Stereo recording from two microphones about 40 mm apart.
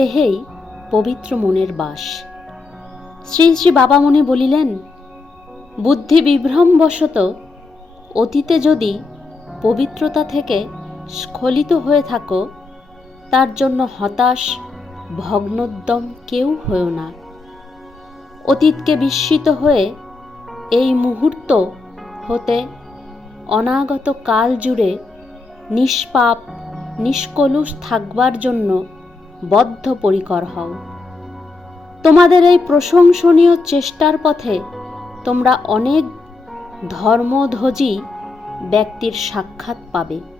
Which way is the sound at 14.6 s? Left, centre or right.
Centre.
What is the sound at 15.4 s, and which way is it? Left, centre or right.
A woman's voice, right.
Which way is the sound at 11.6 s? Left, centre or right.
Centre.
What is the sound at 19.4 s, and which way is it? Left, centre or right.
Speech, centre.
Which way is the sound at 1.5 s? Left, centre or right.
Centre.